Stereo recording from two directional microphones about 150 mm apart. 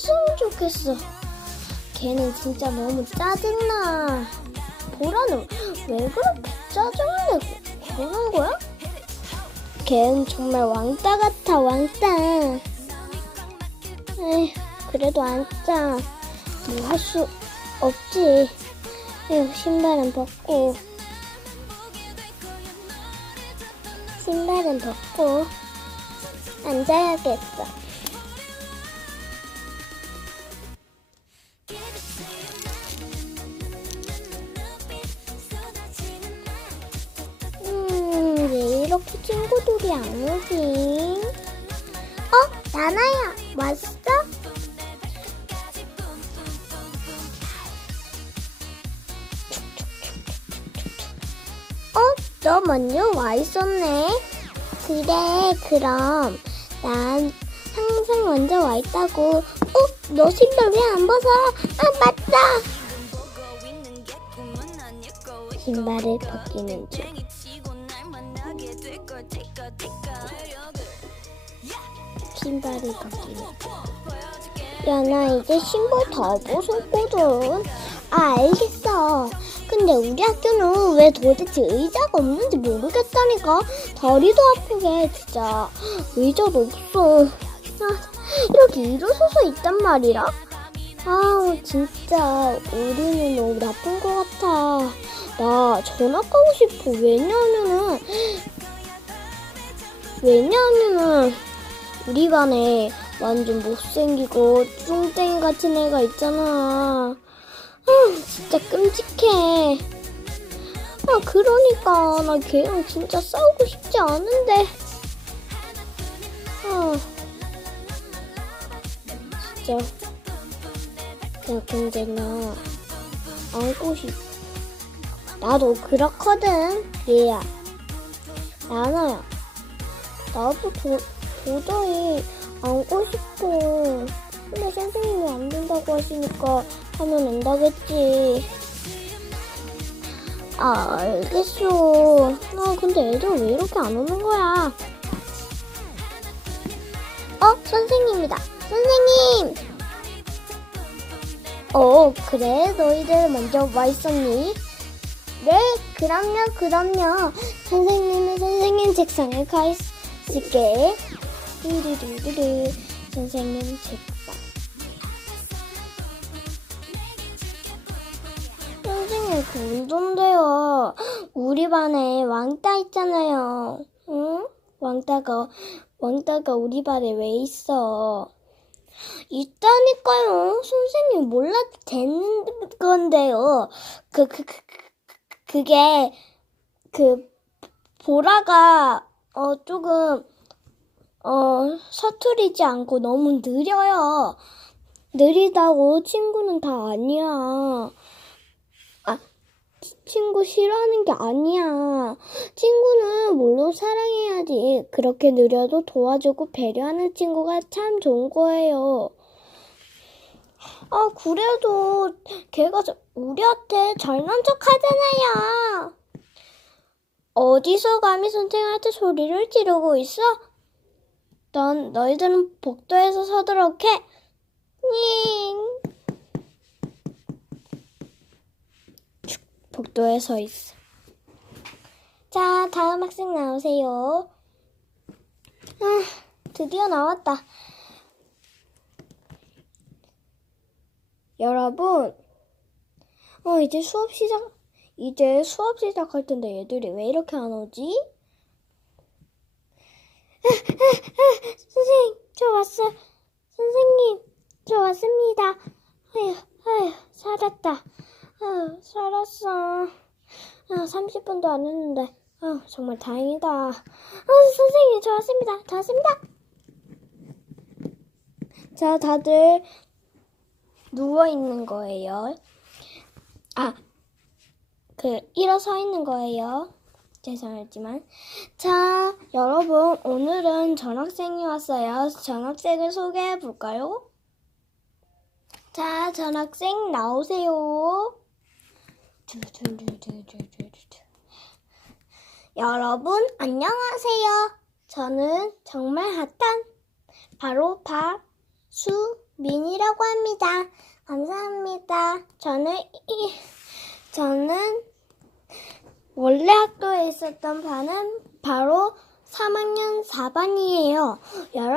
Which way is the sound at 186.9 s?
15° left (ahead or behind).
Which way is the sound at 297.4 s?
10° left (ahead or behind).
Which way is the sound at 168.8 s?
Centre (ahead or behind).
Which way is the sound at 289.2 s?
5° left (ahead or behind).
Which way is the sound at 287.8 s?
5° left (ahead or behind).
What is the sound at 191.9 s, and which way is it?
Speech, 5° left (ahead or behind).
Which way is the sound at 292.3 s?
15° left (ahead or behind).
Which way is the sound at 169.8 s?
Centre (ahead or behind).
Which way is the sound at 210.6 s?
Centre (ahead or behind).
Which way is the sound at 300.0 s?
35° left (ahead or behind).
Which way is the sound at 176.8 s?
25° right (ahead or behind).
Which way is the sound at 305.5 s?
15° left (ahead or behind).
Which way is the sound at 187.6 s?
Centre (ahead or behind).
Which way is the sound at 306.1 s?
5° left (ahead or behind).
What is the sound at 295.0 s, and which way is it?
Child singing, 45° left (ahead or behind).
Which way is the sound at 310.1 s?
15° left (ahead or behind).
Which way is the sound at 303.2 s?
40° left (ahead or behind).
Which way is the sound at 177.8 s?
10° left (ahead or behind).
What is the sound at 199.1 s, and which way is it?
Speech, 5° right (ahead or behind).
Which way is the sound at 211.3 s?
15° left (ahead or behind).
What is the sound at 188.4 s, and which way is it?
A child's voice, centre (ahead or behind).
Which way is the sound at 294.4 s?
10° left (ahead or behind).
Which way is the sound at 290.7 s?
Centre (ahead or behind).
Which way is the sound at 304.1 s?
15° left (ahead or behind).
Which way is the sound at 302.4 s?
40° left (ahead or behind).